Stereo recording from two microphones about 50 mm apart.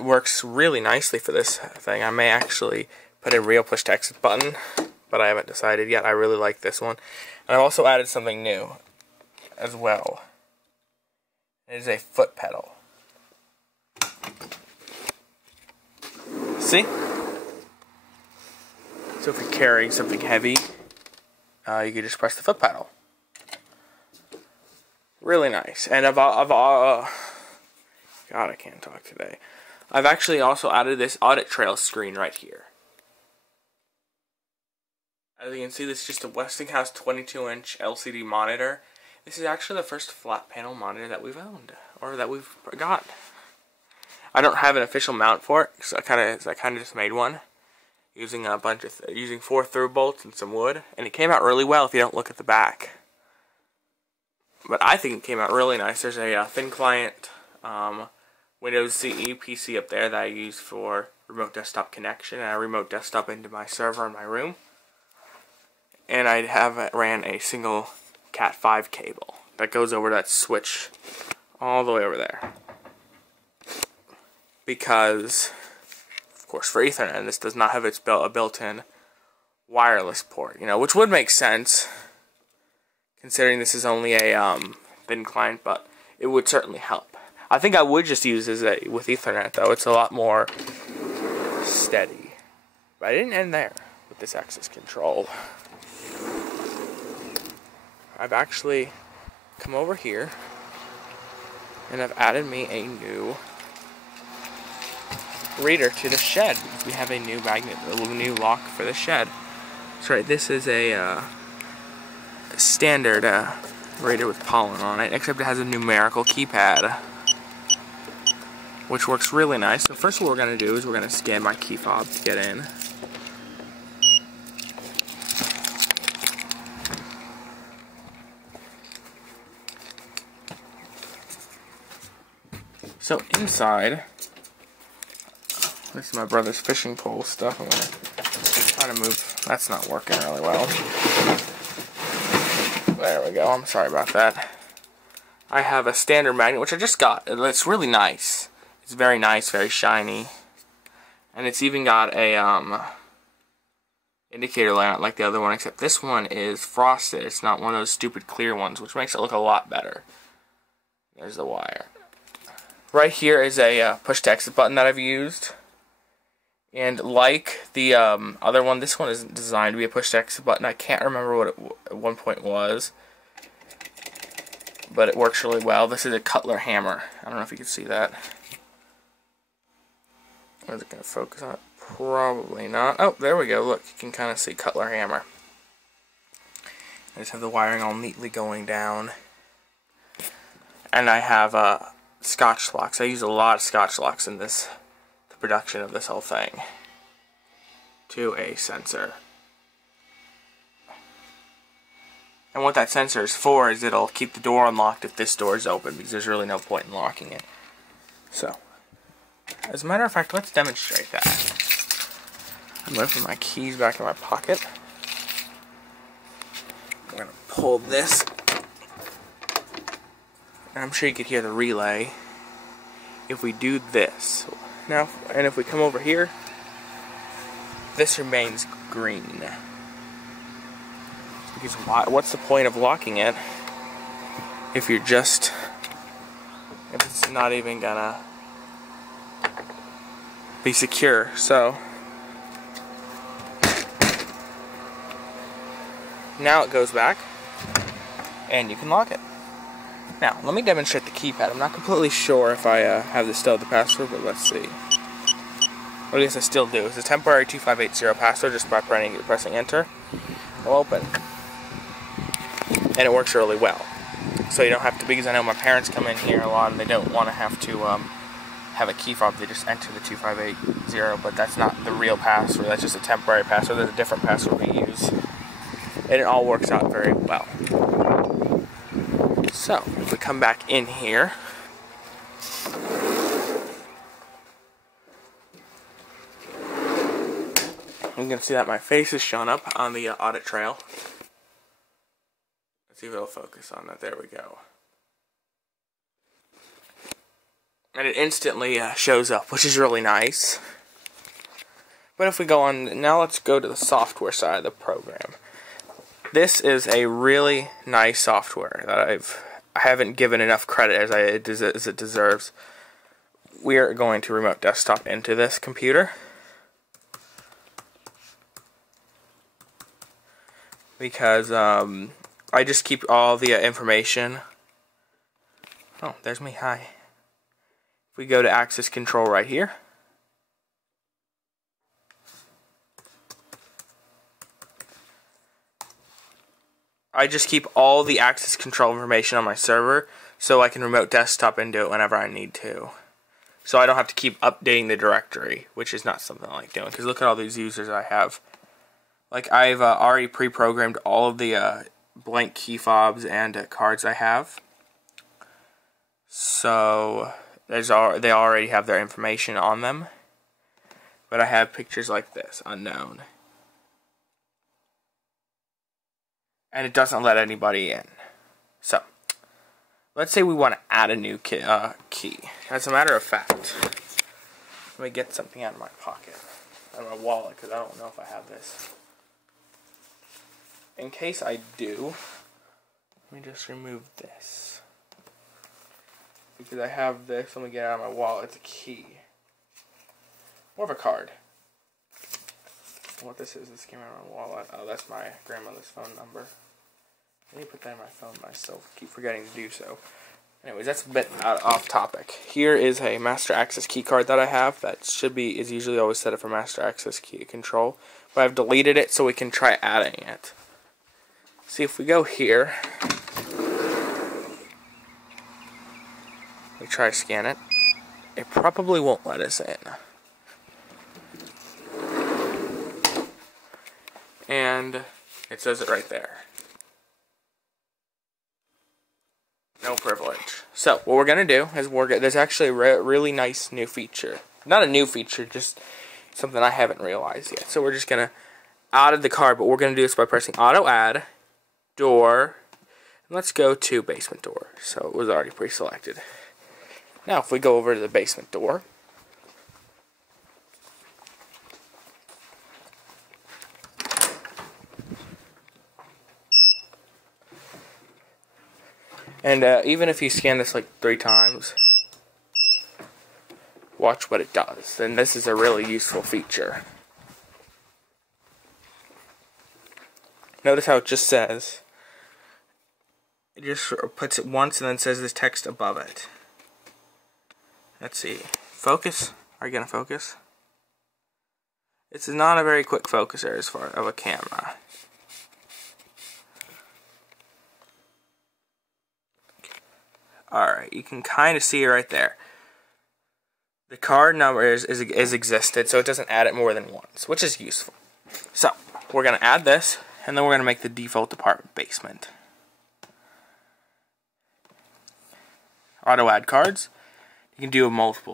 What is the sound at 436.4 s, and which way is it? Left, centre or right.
Speech, centre.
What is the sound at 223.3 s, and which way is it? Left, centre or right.
Speech, centre.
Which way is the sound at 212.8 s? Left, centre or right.
Centre.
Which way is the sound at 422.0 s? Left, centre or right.
Left.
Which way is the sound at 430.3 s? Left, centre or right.
Centre.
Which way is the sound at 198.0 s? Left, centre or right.
Centre.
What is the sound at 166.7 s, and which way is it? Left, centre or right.
Speech, left.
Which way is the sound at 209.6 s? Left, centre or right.
Centre.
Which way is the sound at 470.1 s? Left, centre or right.
Left.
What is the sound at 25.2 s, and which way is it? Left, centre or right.
Speech, centre.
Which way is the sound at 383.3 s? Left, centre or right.
Right.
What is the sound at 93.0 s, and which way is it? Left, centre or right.
A man's voice, left.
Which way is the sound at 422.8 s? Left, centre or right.
Left.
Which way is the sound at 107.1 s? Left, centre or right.
Centre.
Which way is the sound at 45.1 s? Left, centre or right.
Centre.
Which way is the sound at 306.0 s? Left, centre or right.
Left.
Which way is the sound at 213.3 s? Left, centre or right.
Right.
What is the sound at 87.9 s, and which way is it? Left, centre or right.
Speech, left.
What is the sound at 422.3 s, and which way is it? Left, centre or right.
Boat, left.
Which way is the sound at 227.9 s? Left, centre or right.
Centre.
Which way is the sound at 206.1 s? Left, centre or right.
Left.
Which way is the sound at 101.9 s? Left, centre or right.
Centre.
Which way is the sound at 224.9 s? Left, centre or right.
Left.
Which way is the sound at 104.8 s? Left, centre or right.
Centre.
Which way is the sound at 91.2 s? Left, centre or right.
Left.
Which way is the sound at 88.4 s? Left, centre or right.
Centre.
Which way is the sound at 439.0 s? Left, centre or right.
Centre.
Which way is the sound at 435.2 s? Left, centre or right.
Left.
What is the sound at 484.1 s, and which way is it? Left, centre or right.
Speech, centre.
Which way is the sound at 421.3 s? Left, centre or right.
Left.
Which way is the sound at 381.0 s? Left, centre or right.
Centre.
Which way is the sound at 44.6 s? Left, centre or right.
Centre.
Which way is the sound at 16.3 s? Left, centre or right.
Centre.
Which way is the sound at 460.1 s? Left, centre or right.
Centre.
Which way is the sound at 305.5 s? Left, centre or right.
Left.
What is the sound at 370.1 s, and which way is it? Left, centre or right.
Speech, left.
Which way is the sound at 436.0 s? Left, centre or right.
Left.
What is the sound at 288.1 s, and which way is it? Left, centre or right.
Speech, left.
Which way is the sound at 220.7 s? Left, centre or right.
Centre.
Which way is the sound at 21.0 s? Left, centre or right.
Left.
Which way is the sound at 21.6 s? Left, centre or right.
Centre.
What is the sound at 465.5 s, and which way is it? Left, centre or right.
Speech, left.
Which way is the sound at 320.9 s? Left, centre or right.
Centre.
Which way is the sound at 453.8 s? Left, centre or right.
Centre.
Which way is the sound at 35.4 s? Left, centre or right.
Centre.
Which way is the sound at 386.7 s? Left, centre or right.
Centre.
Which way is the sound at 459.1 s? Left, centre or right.
Left.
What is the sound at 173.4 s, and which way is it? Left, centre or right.
Sewing machine, centre.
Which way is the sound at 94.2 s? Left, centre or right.
Centre.